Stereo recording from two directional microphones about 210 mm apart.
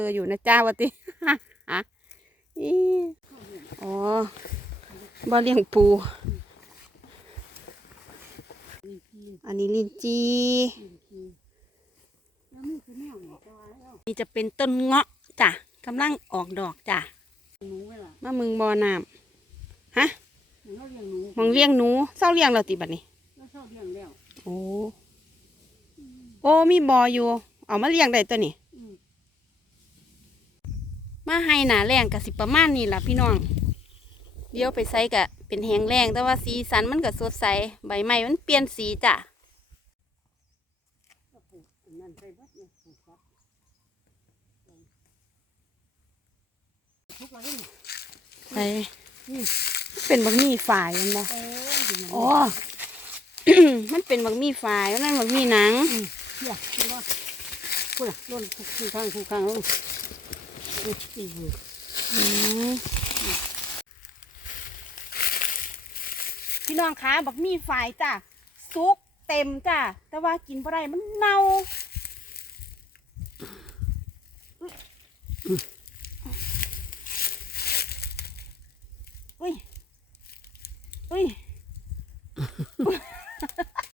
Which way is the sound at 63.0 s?
20° left (ahead or behind).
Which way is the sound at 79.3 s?
10° left (ahead or behind).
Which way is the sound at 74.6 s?
Centre (ahead or behind).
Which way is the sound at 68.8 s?
5° left (ahead or behind).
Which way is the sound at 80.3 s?
50° left (ahead or behind).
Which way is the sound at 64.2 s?
40° left (ahead or behind).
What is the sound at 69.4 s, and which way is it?
A child's voice, 5° left (ahead or behind).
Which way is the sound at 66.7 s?
10° left (ahead or behind).